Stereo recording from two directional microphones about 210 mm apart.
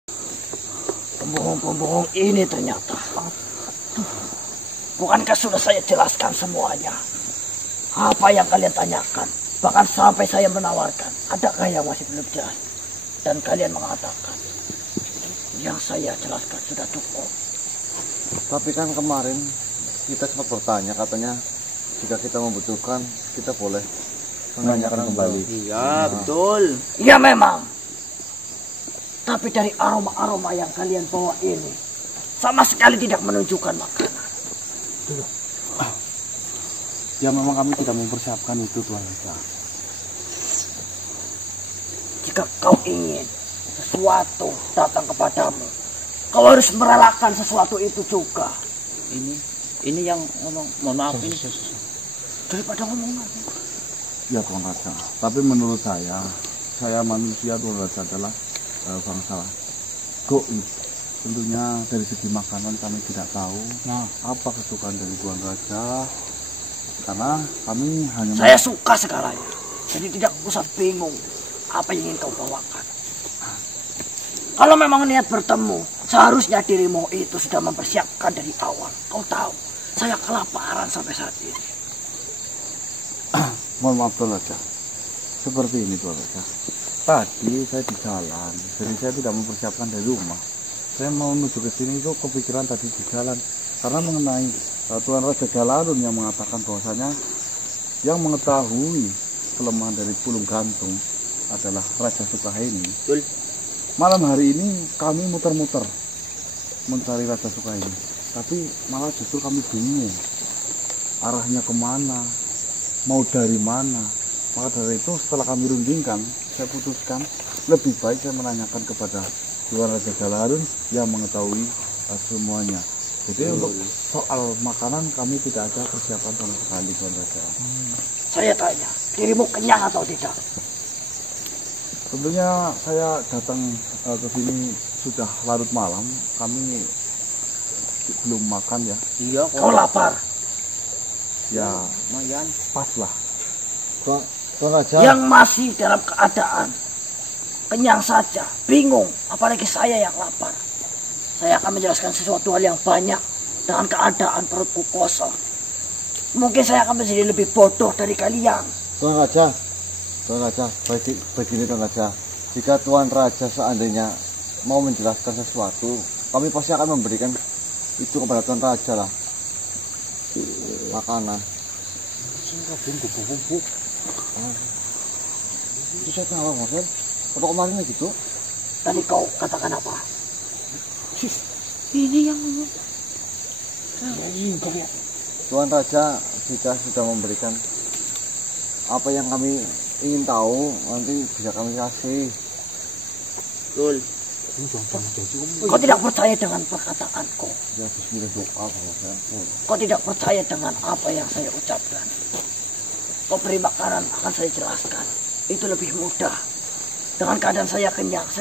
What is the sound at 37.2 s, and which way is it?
Cricket, 25° left (ahead or behind).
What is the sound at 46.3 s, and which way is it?
Cricket, 10° left (ahead or behind).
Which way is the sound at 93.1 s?
20° left (ahead or behind).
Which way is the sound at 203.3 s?
5° left (ahead or behind).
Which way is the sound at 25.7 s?
10° right (ahead or behind).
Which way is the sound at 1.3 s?
5° left (ahead or behind).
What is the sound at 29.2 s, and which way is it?
Speech, 5° left (ahead or behind).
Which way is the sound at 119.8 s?
15° left (ahead or behind).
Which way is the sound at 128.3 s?
Centre (ahead or behind).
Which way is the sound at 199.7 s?
5° left (ahead or behind).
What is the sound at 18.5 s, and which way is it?
Speech, 10° right (ahead or behind).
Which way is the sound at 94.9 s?
15° left (ahead or behind).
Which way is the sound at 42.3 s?
10° left (ahead or behind).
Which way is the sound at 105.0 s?
10° left (ahead or behind).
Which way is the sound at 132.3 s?
15° left (ahead or behind).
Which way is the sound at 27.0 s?
5° left (ahead or behind).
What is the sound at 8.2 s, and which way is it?
Cricket, 5° left (ahead or behind).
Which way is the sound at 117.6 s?
10° left (ahead or behind).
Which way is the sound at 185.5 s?
15° right (ahead or behind).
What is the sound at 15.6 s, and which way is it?
Speech, 5° left (ahead or behind).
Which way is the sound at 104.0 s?
Centre (ahead or behind).